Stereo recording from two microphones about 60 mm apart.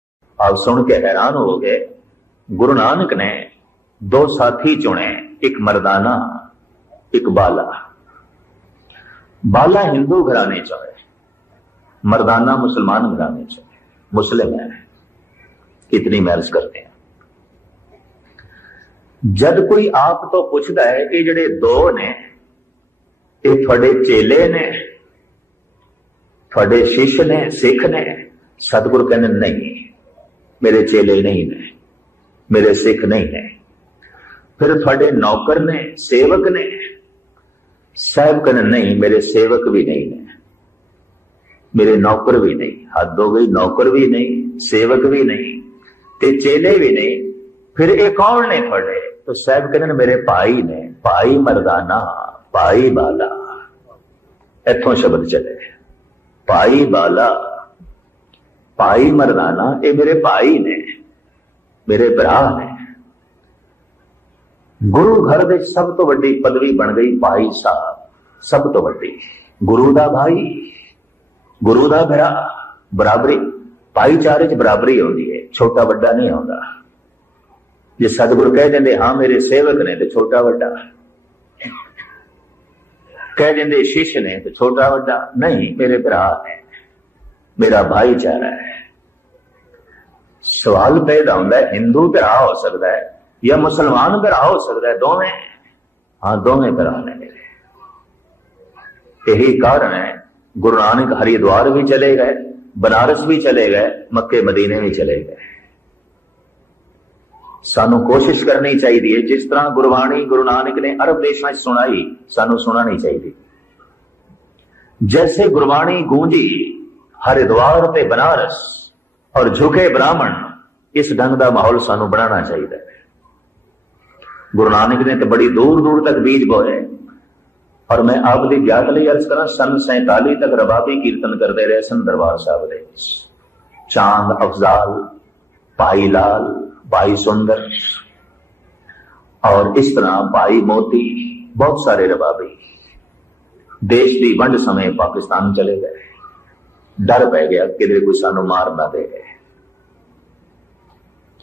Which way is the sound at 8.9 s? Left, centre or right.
Left.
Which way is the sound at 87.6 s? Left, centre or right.
Left.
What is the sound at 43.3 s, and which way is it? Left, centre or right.
A man's voice, left.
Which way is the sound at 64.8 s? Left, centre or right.
Left.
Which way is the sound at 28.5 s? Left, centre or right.
Left.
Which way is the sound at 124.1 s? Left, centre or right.
Left.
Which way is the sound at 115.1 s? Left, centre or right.
Left.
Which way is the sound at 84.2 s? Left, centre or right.
Left.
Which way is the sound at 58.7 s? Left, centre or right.
Left.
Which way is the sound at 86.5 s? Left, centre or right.
Left.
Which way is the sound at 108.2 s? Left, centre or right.
Left.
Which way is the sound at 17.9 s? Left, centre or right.
Left.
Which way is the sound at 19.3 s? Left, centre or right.
Left.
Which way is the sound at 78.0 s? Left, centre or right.
Left.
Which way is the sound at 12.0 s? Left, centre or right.
Left.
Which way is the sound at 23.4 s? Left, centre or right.
Left.